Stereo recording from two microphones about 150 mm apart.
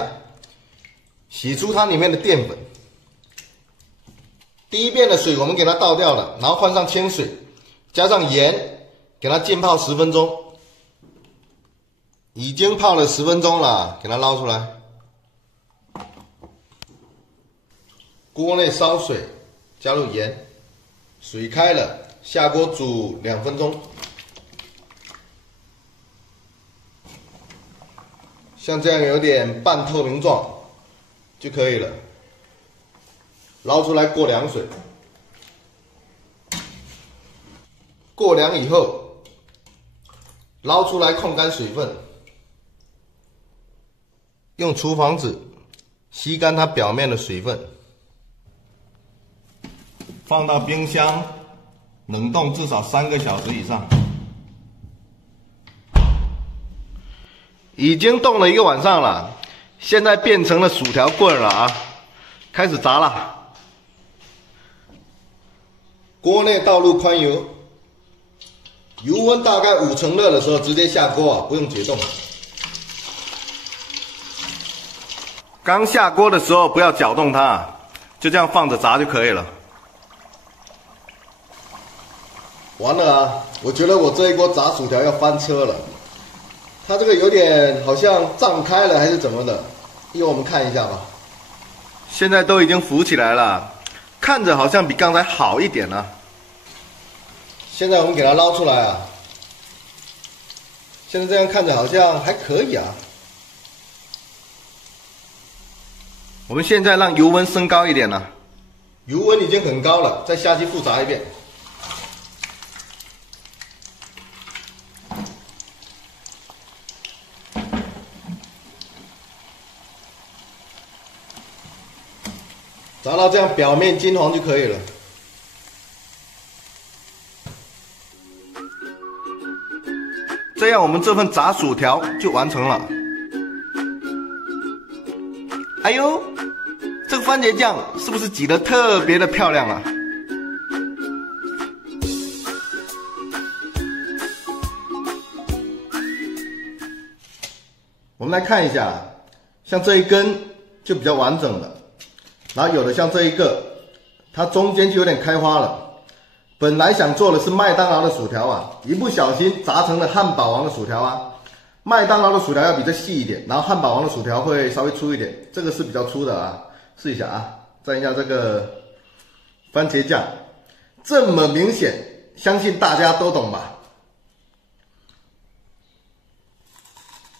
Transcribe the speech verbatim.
洗出它里面的淀粉。第一遍的水我们给它倒掉了，然后换上清水，加上盐，给它浸泡十分钟。已经泡了十分钟了，给它捞出来。锅内烧水，加入盐，水开了，下锅煮两分钟。像这样有点半透明状就可以了。捞出来过凉水，过凉以后，捞出来控干水分，用厨房纸吸干它表面的水分，放到冰箱冷冻至少三个小时以上。已经冻了一个晚上了，现在变成了薯条棍了啊！开始炸了。锅内倒入宽油，油温大概五成热的时候直接下锅啊，不用解冻。刚下锅的时候不要搅动它，就这样放着炸就可以了。完了啊！我觉得我这一锅炸薯条要翻车了。它这个有点好像胀开了还是怎么的，一会儿我们看一下吧。现在都已经浮起来了，看着好像比刚才好一点了。现在我们给它捞出来啊，现在这样看着好像还可以啊。我们现在让油温升高一点了，油温已经很高了，再下去复炸一遍。炸到这样表面金黄就可以了。这样我们这份炸薯条就完成了。哎呦，这个番茄酱是不是挤得特别的漂亮啊？我们来看一下，像这一根就比较完整了。然后有的像这一个，它中间就有点开花了。本来想做的是麦当劳的薯条啊，一不小心炸成了汉堡王的薯条啊。麦当劳的薯条要比这细一点，然后汉堡王的薯条会稍微粗一点，这个是比较粗的啊。试一下啊，蘸一下这个番茄酱，这么明显，相信大家都懂吧？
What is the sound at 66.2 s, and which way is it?
A man's voice, 40° left (ahead or behind).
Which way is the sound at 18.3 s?
40° left (ahead or behind).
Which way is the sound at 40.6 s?
30° right (ahead or behind).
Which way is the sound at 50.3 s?
65° right (ahead or behind).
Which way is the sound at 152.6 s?
20° right (ahead or behind).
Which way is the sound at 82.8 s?
40° left (ahead or behind).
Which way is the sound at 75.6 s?
5° right (ahead or behind).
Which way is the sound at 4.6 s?
35° right (ahead or behind).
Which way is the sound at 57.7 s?
5° right (ahead or behind).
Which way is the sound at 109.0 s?
40° left (ahead or behind).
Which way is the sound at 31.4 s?
35° left (ahead or behind).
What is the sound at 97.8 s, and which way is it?
Speech, 45° left (ahead or behind).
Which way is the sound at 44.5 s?
25° right (ahead or behind).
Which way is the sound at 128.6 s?
Centre (ahead or behind).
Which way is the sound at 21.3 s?
45° left (ahead or behind).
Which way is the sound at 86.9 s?
40° left (ahead or behind).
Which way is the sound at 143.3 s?
Centre (ahead or behind).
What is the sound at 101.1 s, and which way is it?
Speech, 50° left (ahead or behind).